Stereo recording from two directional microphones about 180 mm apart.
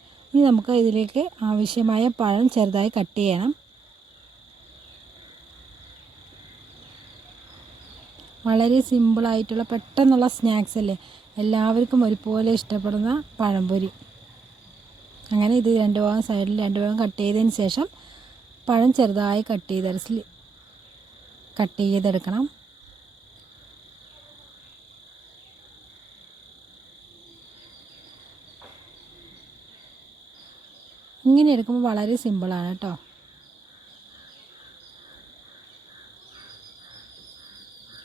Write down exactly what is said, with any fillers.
ഇനി നമുക്ക് ഇതിലേക്ക് ആവശ്യമായ പഴം ചെറുതായി കട്ട് ചെയ്യണം. വളരെ സിമ്പിളായിട്ടുള്ള പെട്ടെന്നുള്ള സ്നാക്സ് അല്ലേ, എല്ലാവർക്കും ഒരുപോലെ ഇഷ്ടപ്പെടുന്ന പഴംപൊരി. അങ്ങനെ ഇത് രണ്ട് ഭാഗം സൈഡിൽ രണ്ട് ഭാഗം കട്ട് ചെയ്തതിന് ശേഷം പഴം ചെറുതായി കട്ട് ചെയ്ത് കട്ട് ചെയ്തെടുക്കണം. ഇങ്ങനെ എടുക്കുമ്പോൾ വളരെ സിമ്പിളാണ് കേട്ടോ.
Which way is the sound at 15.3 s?
25° right (ahead or behind).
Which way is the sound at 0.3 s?
30° right (ahead or behind).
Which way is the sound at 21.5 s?
25° right (ahead or behind).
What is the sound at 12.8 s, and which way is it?
Speech, 15° right (ahead or behind).